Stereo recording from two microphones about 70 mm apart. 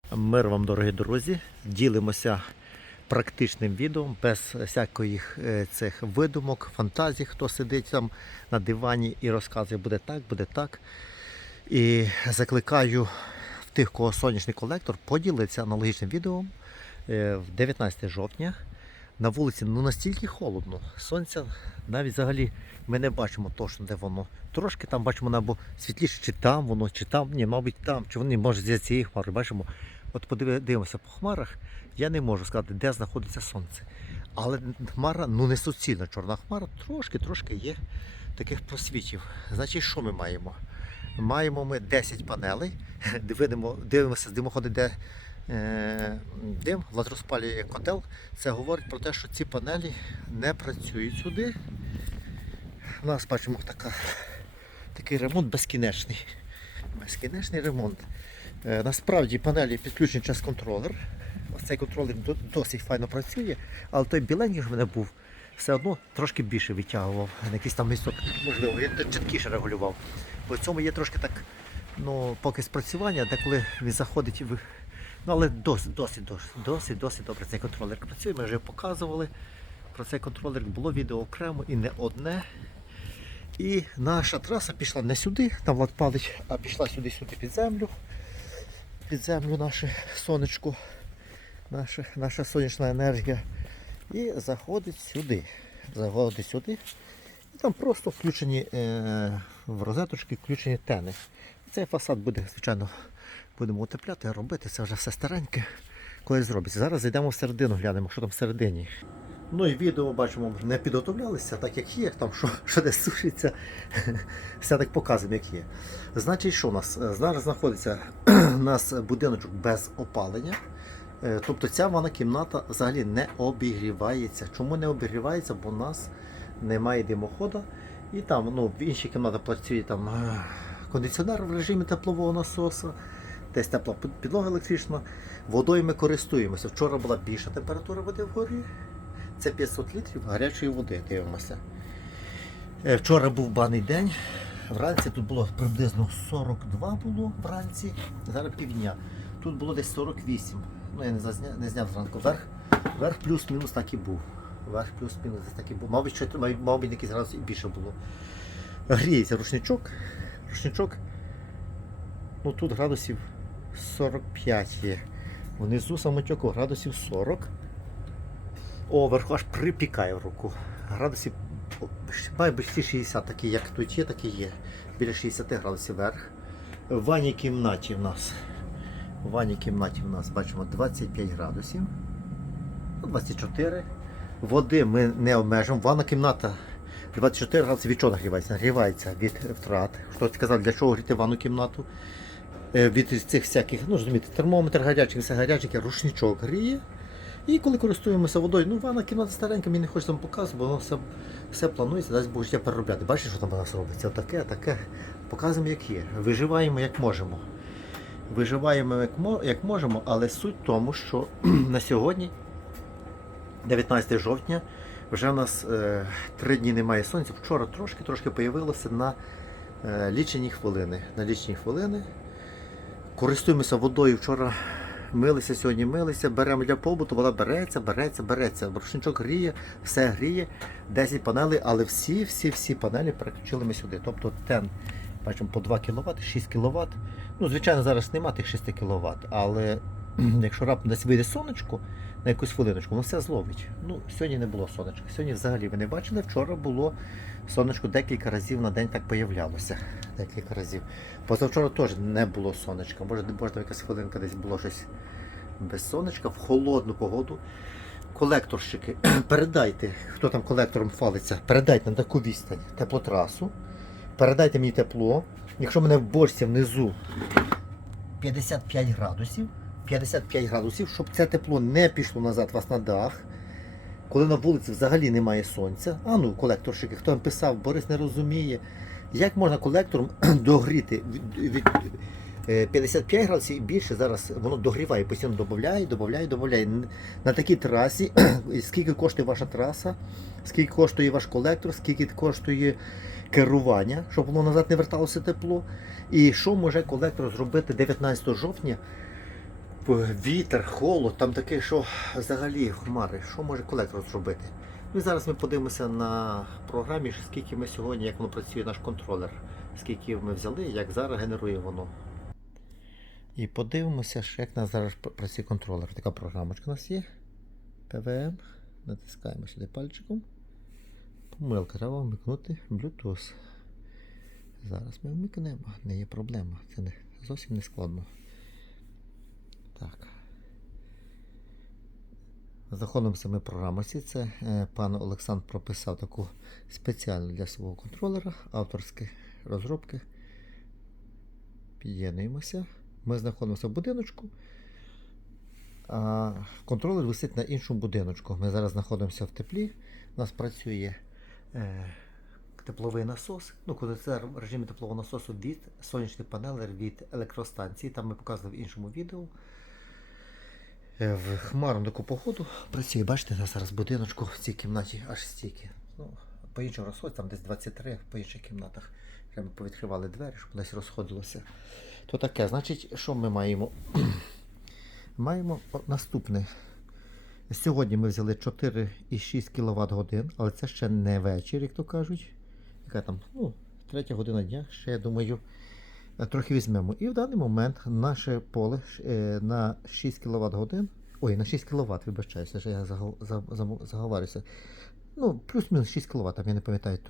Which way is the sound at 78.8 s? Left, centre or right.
Left.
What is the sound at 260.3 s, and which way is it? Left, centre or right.
Speech, left.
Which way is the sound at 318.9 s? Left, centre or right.
Left.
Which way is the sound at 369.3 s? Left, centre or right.
Left.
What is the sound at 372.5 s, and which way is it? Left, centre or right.
Speech, left.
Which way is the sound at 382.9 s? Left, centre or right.
Left.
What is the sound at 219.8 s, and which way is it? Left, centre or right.
Speech, left.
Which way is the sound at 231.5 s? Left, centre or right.
Left.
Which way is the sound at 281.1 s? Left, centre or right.
Left.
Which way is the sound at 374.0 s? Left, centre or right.
Left.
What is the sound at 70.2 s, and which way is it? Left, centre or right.
Speech, left.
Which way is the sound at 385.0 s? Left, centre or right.
Left.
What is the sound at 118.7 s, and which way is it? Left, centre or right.
Speech, left.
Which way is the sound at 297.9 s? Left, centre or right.
Left.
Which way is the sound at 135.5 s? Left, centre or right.
Left.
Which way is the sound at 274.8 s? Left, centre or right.
Left.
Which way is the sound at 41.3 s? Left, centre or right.
Left.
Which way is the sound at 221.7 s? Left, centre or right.
Left.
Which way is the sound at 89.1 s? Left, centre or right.
Left.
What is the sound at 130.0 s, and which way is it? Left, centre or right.
Speech, left.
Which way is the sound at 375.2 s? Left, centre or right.
Left.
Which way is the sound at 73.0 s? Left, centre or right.
Left.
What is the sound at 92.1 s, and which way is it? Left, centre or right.
Speech, left.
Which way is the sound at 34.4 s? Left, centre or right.
Left.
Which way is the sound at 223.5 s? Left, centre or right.
Left.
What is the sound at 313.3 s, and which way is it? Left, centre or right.
Speech, left.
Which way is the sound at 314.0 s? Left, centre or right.
Left.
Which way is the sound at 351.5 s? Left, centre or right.
Left.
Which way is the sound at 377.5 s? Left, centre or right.
Left.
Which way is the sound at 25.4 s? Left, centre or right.
Left.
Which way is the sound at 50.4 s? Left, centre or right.
Left.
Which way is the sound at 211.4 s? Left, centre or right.
Left.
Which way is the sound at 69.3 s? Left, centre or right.
Left.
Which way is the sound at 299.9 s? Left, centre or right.
Left.